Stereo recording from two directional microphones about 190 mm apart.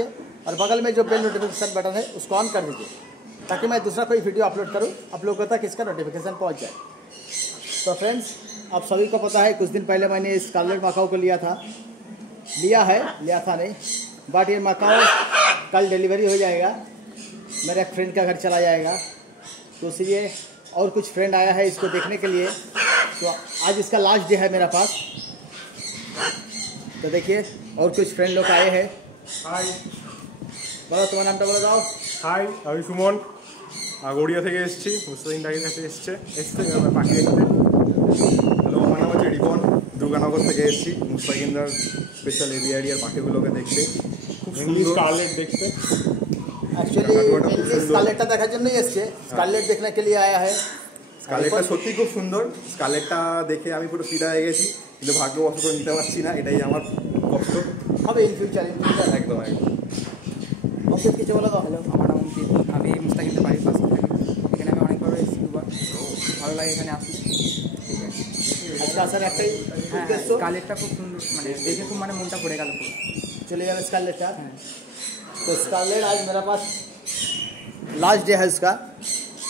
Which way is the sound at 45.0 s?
35° left (ahead or behind).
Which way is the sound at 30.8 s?
65° right (ahead or behind).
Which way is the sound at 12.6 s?
45° right (ahead or behind).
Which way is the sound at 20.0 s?
45° right (ahead or behind).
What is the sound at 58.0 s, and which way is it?
Speech, 25° right (ahead or behind).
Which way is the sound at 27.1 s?
65° right (ahead or behind).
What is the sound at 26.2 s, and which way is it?
Speech, 5° right (ahead or behind).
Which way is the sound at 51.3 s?
10° left (ahead or behind).